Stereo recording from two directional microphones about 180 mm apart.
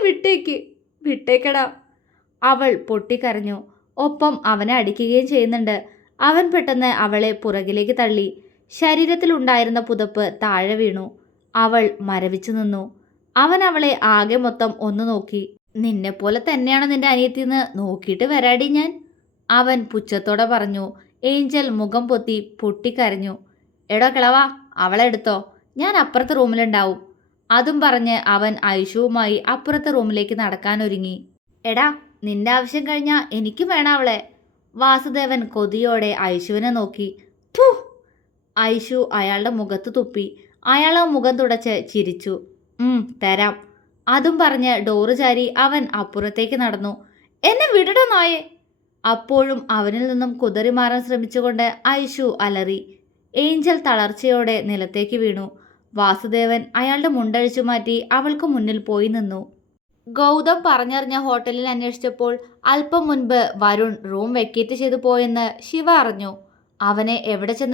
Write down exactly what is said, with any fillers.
വിട്ടേക്ക്, വിട്ടേക്കടാ. അവൾ പൊട്ടിക്കരഞ്ഞു. ഒപ്പം അവനെ അടിക്കുകയും ചെയ്യുന്നുണ്ട്. അവൻ പെട്ടെന്ന് അവളെ പുറകിലേക്ക് തള്ളി. ശരീരത്തിലുണ്ടായിരുന്ന പുതപ്പ് താഴെ വീണു. അവൾ മരവിച്ചു നിന്നു. അവൻ അവളെ ആകെ മൊത്തം ഒന്ന് നോക്കി. നിന്നെപ്പോലെ തന്നെയാണ് നിന്റെ അനിയത്തിന്ന് നോക്കിയിട്ട് വരാടി ഞാൻ, അവൻ പുച്ഛത്തോടെ പറഞ്ഞു. ഏഞ്ചൽ മുഖം പൊത്തി പൊട്ടിക്കരഞ്ഞു. എടോ കിളവാ, അവളെ എടുത്തോ, ഞാൻ അപ്പുറത്തെ റൂമിലുണ്ടാവും. അതും പറഞ്ഞ് അവൻ ഐഷുവുമായി അപ്പുറത്തെ റൂമിലേക്ക് നടക്കാനൊരുങ്ങി. എടാ, നിന്റെ ആവശ്യം കഴിഞ്ഞാൽ എനിക്കും വേണം അവളെ. വാസുദേവൻ കൊതിയോടെ ഐഷുവിനെ നോക്കി. ഥു! ഐഷു അയാളുടെ മുഖത്ത് തുപ്പി. അയാളെ മുഖം തുടച്ച് ചിരിച്ചു. ഉം തരാം. അതും പറഞ്ഞ് ഡോറ് ചാരി അവൻ അപ്പുറത്തേക്ക് നടന്നു. എന്നെ വിടടാ നായേ! അപ്പോഴും അവനിൽ നിന്നും കുതറി മാറാൻ ശ്രമിച്ചുകൊണ്ട് ഐഷു അലറി. ഏഞ്ചൽ തളർച്ചയോടെ നിലത്തേക്ക് വീണു. വാസുദേവൻ അയാളുടെ മുണ്ടഴിച്ചു മാറ്റി അവൾക്ക് മുന്നിൽ പോയി നിന്നു. ഗൗതം പറഞ്ഞറിഞ്ഞ ഹോട്ടലിൽ അന്വേഷിച്ചപ്പോൾ അല്പം മുൻപ് വരുൺ റൂം വെക്കേറ്റ് ചെയ്തു പോയെന്ന് ശിവ അറിഞ്ഞു. അവനെ എവിടെ ചെന്ന്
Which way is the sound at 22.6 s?
20° left (ahead or behind).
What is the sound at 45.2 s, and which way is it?
A woman's voice, 20° left (ahead or behind).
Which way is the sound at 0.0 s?
15° left (ahead or behind).